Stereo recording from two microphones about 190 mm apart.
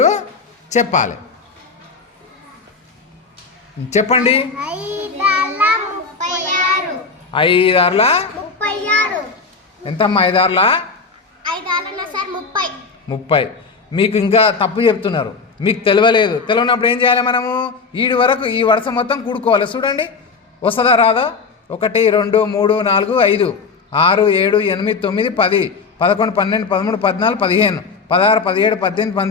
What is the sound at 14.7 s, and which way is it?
A man's voice, 25° left (ahead or behind).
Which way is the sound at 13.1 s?
25° left (ahead or behind).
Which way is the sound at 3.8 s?
35° left (ahead or behind).